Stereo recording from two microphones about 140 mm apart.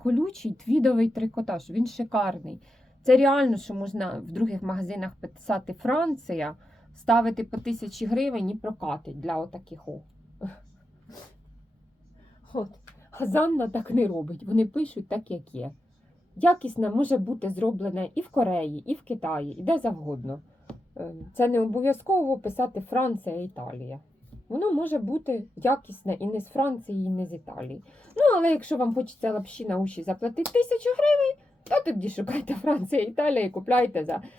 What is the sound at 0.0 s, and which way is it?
A woman's voice, 5° left (ahead or behind).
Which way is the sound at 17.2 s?
10° left (ahead or behind).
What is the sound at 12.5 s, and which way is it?
A woman's voice, 25° left (ahead or behind).